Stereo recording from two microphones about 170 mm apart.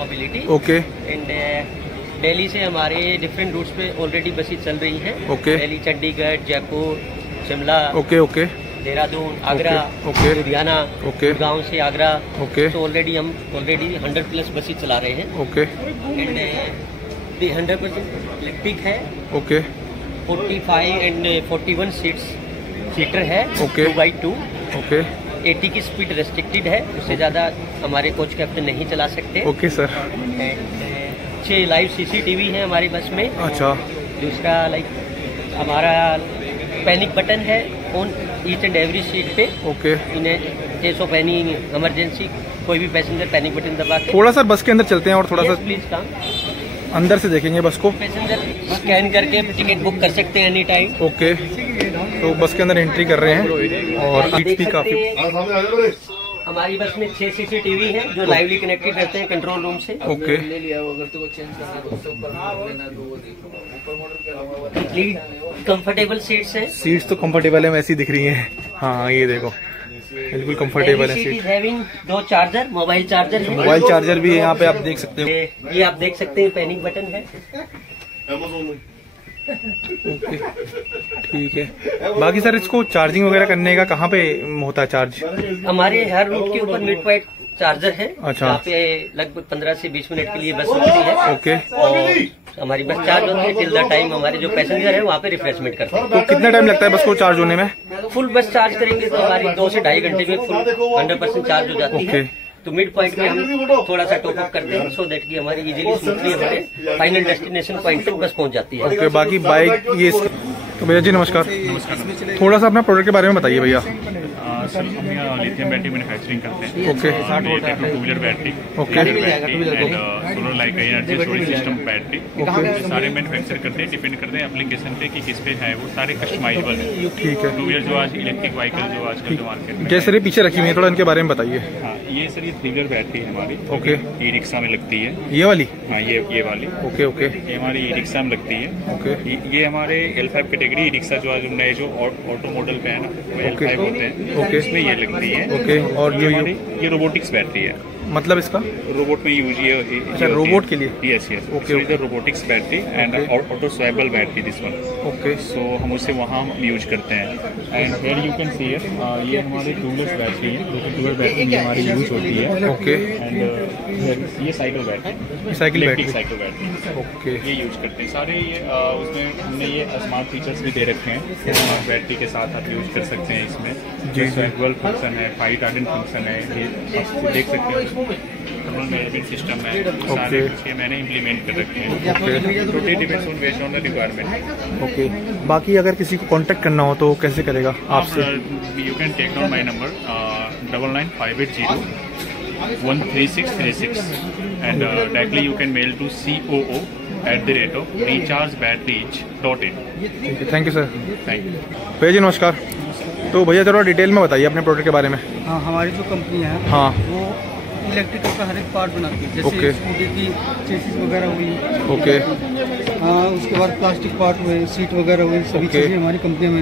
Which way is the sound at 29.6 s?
5° right (ahead or behind).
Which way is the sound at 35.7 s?
10° right (ahead or behind).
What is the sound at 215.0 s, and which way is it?
Speech, 75° right (ahead or behind).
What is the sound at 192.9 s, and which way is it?
Speech, 15° right (ahead or behind).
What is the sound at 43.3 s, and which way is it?
Speech, 15° right (ahead or behind).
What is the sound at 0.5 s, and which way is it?
Speech, 5° right (ahead or behind).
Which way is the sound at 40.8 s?
15° right (ahead or behind).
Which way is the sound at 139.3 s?
70° right (ahead or behind).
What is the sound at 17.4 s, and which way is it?
A man's voice, 90° right.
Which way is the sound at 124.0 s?
10° right (ahead or behind).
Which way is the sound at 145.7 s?
5° right (ahead or behind).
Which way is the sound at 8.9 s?
15° right (ahead or behind).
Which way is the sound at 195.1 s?
15° right (ahead or behind).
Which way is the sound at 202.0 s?
10° right (ahead or behind).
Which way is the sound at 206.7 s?
5° right (ahead or behind).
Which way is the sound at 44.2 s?
Centre (ahead or behind).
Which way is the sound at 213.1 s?
70° right (ahead or behind).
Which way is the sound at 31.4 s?
15° right (ahead or behind).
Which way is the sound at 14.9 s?
50° right (ahead or behind).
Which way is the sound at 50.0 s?
60° right (ahead or behind).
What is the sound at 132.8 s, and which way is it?
Speech, 75° right (ahead or behind).